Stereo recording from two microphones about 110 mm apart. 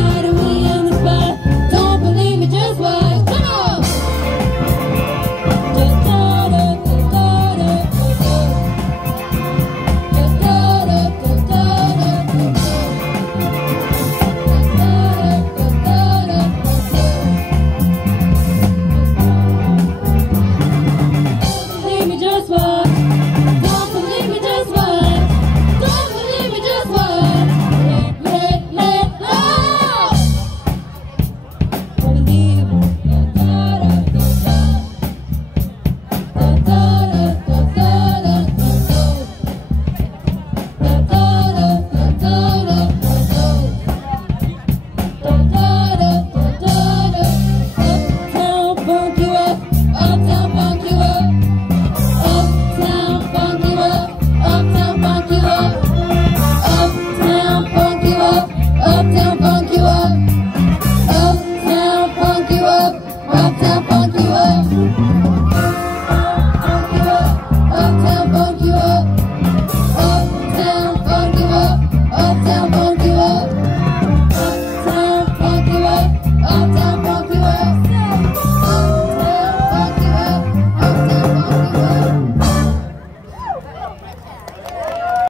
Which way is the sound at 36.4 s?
60° right (ahead or behind).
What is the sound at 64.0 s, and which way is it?
Music, 45° right (ahead or behind).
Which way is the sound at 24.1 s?
50° right (ahead or behind).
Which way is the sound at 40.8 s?
60° right (ahead or behind).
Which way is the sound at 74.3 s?
30° right (ahead or behind).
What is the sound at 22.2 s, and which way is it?
Music, 50° right (ahead or behind).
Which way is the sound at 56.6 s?
35° right (ahead or behind).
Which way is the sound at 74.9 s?
45° right (ahead or behind).